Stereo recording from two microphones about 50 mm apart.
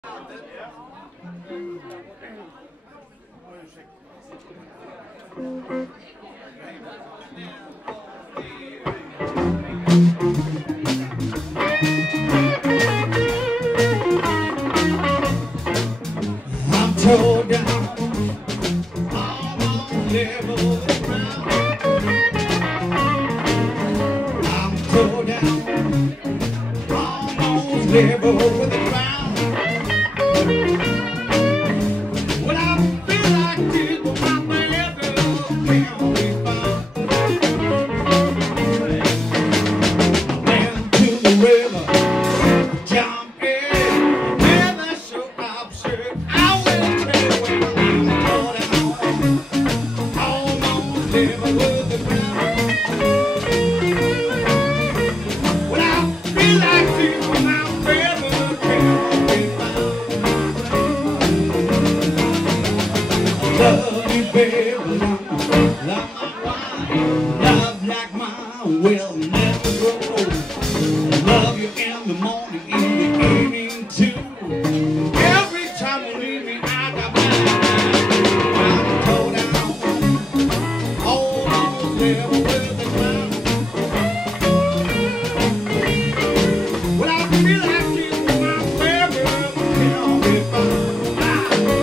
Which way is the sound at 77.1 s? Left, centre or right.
Centre.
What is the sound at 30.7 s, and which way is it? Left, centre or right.
Music, centre.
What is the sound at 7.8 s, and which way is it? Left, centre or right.
Music, centre.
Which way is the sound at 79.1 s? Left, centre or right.
Centre.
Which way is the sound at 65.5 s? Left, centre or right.
Centre.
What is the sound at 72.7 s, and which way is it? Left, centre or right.
Music, left.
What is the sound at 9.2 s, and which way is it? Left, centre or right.
Music, centre.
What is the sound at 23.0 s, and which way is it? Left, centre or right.
Music, centre.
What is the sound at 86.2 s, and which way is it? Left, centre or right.
Music, centre.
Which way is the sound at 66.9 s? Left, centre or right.
Left.